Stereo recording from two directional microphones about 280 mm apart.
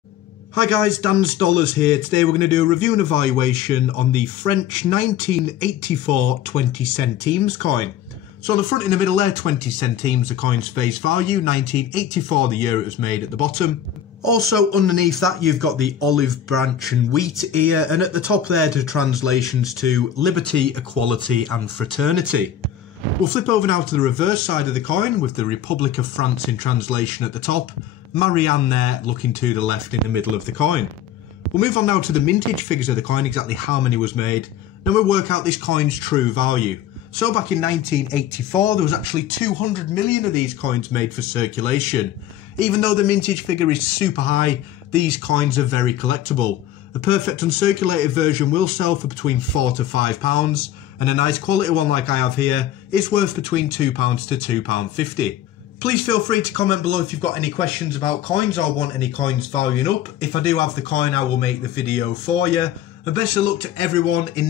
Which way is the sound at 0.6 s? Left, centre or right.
Centre.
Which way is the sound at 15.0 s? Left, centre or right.
Centre.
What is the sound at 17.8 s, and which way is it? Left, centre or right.
Speech, centre.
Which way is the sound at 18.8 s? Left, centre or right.
Centre.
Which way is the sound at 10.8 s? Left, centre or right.
Centre.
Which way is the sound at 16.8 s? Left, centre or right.
Centre.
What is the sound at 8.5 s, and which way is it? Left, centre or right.
Speech, centre.